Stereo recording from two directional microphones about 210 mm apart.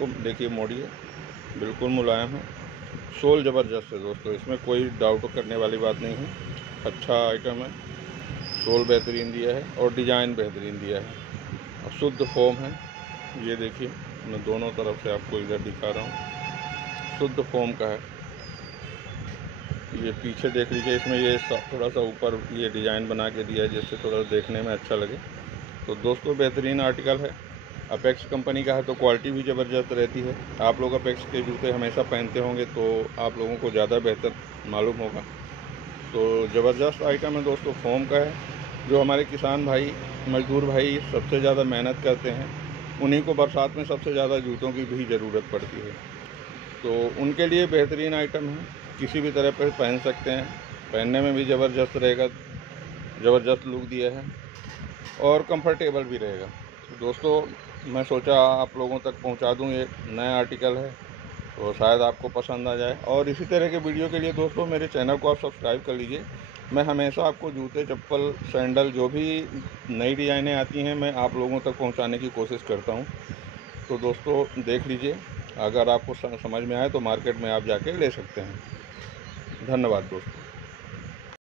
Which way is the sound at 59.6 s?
10° right (ahead or behind).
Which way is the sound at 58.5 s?
30° right (ahead or behind).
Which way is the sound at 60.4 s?
30° right (ahead or behind).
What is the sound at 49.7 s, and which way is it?
Speech, 15° right (ahead or behind).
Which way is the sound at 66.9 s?
10° right (ahead or behind).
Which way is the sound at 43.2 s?
30° right (ahead or behind).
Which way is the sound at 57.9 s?
10° right (ahead or behind).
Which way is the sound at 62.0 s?
30° right (ahead or behind).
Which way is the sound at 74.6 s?
5° right (ahead or behind).